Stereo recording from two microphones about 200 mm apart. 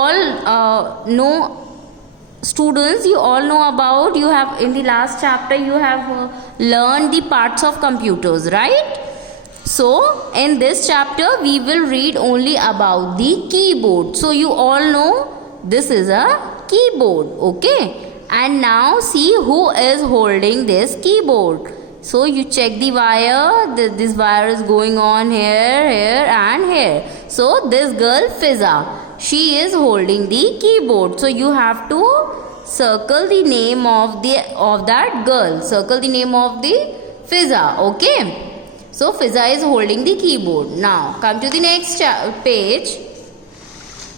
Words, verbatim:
all uh, know, students, you all know about, you have in the last chapter you have uh, learned the parts of computers, right? So in this chapter we will read only about the keyboard. So you all know this is a keyboard, okay? And now see who is holding this keyboard. So you check the wire, this wire is going on here, here and here. So this girl Fiza, she is holding the keyboard. So you have to circle the name of the of that girl. Circle the name of the Fiza, okay? So Fiza is holding the keyboard. Now come to the next page.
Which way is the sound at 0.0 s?
55° right (ahead or behind).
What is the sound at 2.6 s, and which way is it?
A woman's voice, 55° right (ahead or behind).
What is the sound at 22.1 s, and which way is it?
A woman's voice, 55° right (ahead or behind).